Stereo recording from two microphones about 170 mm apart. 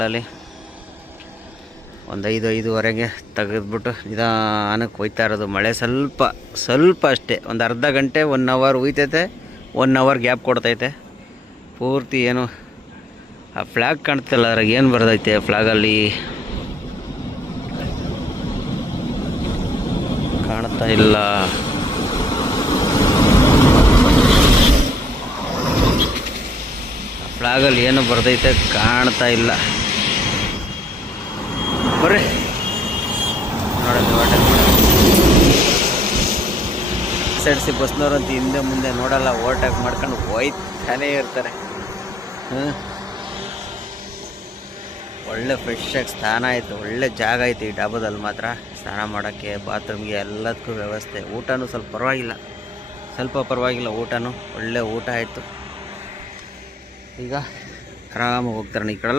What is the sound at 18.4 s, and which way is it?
Vehicle, 20° left (ahead or behind).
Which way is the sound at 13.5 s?
5° right (ahead or behind).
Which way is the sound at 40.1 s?
15° right (ahead or behind).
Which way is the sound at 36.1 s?
60° right (ahead or behind).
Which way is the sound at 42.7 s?
20° right (ahead or behind).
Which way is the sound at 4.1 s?
25° right (ahead or behind).